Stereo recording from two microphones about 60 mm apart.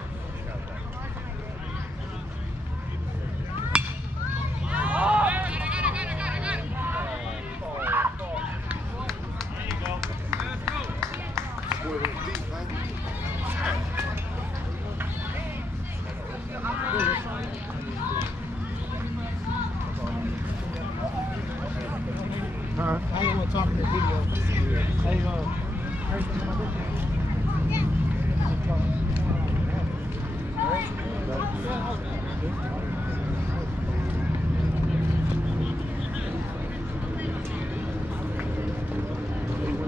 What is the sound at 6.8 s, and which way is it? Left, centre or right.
Vehicle, right.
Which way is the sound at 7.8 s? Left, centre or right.
Right.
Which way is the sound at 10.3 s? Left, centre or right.
Right.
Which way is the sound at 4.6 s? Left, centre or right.
Right.